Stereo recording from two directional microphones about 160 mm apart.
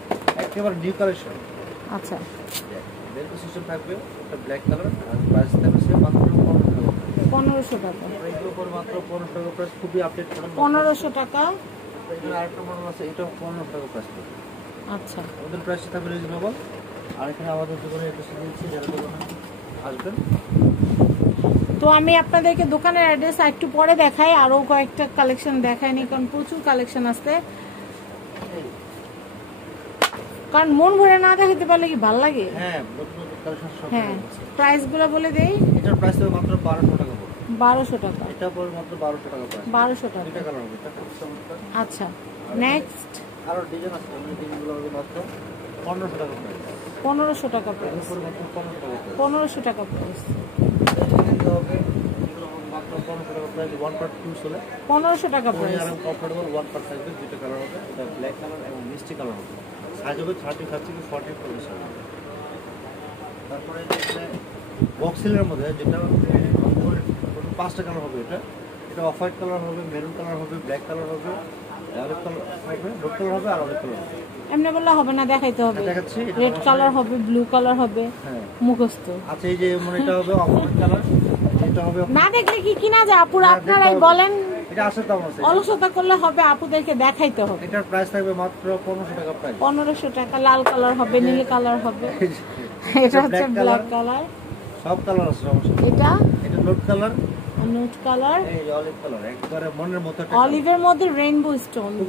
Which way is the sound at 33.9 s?
50° left (ahead or behind).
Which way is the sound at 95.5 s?
5° left (ahead or behind).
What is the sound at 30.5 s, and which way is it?
A woman's voice, 40° left (ahead or behind).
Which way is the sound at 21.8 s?
45° left (ahead or behind).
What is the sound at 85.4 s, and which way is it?
Speech, 35° left (ahead or behind).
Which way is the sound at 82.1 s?
35° left (ahead or behind).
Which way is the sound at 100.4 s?
40° left (ahead or behind).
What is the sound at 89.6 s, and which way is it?
Speech, 40° left (ahead or behind).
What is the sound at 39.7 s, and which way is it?
A woman's voice, 50° left (ahead or behind).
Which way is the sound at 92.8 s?
20° left (ahead or behind).